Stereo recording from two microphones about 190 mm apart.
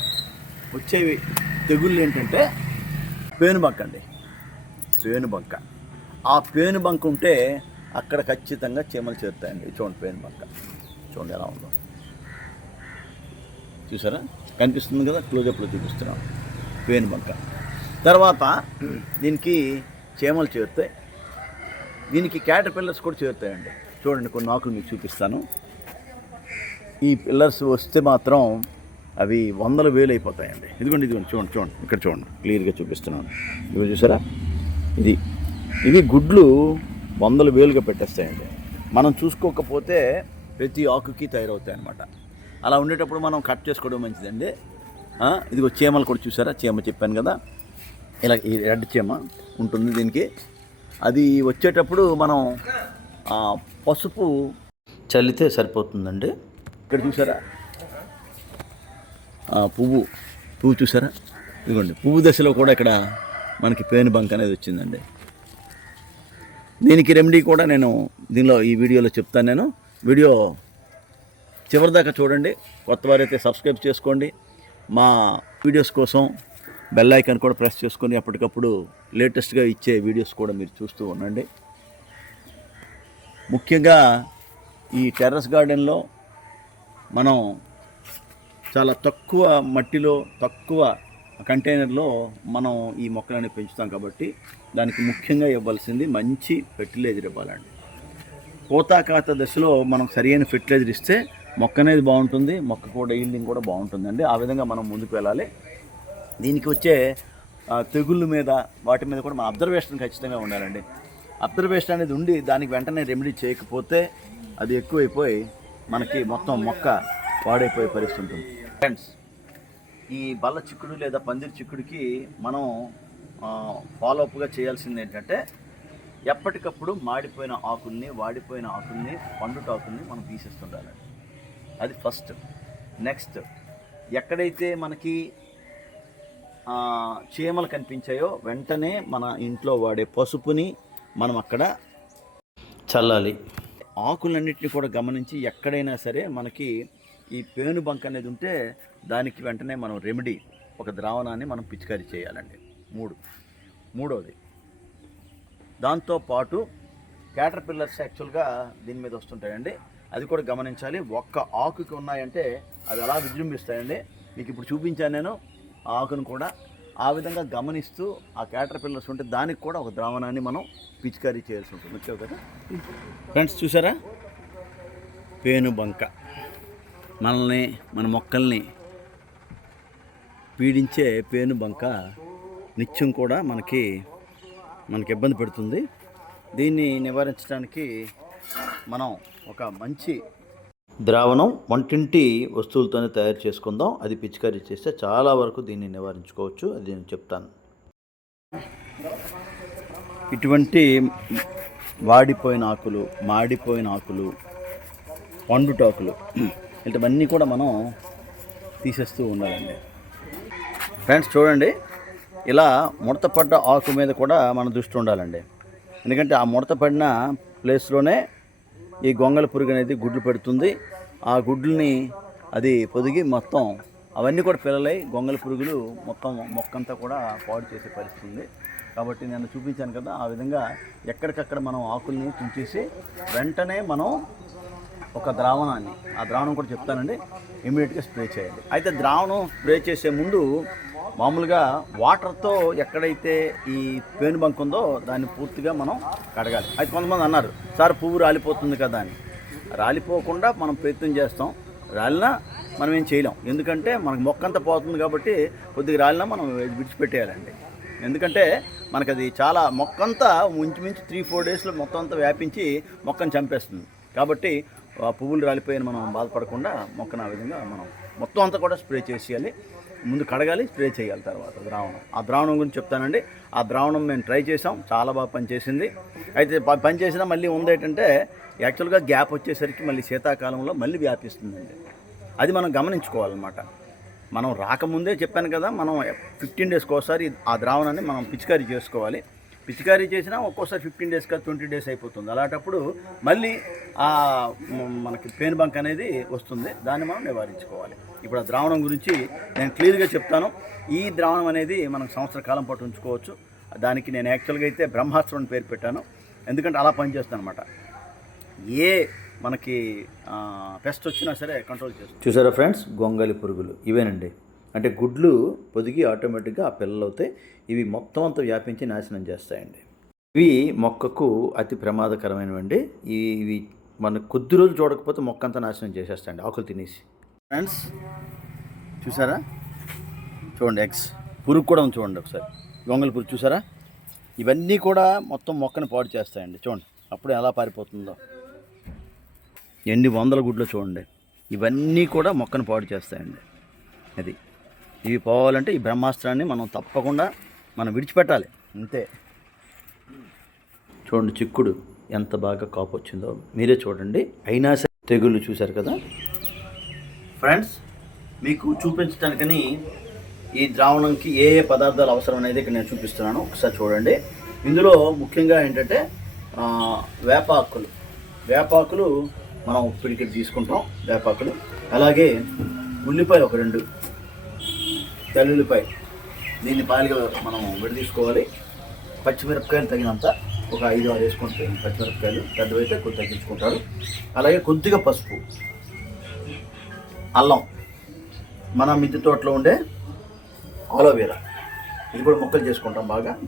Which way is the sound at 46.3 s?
30° left (ahead or behind).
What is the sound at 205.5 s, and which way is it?
A man's voice, 50° left (ahead or behind).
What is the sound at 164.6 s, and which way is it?
Speech, 5° left (ahead or behind).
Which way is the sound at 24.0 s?
15° left (ahead or behind).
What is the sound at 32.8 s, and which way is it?
A man's voice, 30° left (ahead or behind).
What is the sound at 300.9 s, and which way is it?
A man's voice, 10° left (ahead or behind).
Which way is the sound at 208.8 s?
50° left (ahead or behind).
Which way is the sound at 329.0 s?
20° right (ahead or behind).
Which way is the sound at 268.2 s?
5° left (ahead or behind).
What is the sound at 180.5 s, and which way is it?
Speech, 70° left (ahead or behind).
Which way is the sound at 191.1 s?
25° left (ahead or behind).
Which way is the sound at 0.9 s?
35° right (ahead or behind).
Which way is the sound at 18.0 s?
25° right (ahead or behind).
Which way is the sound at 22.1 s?
Centre (ahead or behind).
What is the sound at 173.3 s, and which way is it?
Speech, 35° left (ahead or behind).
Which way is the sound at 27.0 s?
25° left (ahead or behind).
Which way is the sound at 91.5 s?
50° right (ahead or behind).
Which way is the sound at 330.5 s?
20° right (ahead or behind).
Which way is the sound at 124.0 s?
5° left (ahead or behind).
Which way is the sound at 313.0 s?
25° right (ahead or behind).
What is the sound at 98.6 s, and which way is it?
Speech, 50° right (ahead or behind).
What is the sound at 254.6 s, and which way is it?
Speech, 10° left (ahead or behind).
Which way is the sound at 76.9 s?
50° right (ahead or behind).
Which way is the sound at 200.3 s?
Centre (ahead or behind).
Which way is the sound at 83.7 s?
60° right (ahead or behind).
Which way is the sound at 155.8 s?
Centre (ahead or behind).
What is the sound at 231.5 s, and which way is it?
A man's voice, centre (ahead or behind).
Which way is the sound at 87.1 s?
55° right (ahead or behind).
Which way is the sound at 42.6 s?
25° left (ahead or behind).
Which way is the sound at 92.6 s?
45° right (ahead or behind).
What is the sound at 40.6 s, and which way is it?
Speech, 25° left (ahead or behind).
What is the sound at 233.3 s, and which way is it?
A man's voice, centre (ahead or behind).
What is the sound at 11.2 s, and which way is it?
A man's voice, 15° right (ahead or behind).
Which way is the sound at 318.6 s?
10° right (ahead or behind).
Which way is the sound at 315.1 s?
20° right (ahead or behind).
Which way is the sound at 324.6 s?
5° right (ahead or behind).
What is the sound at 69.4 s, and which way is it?
Speech, 60° right (ahead or behind).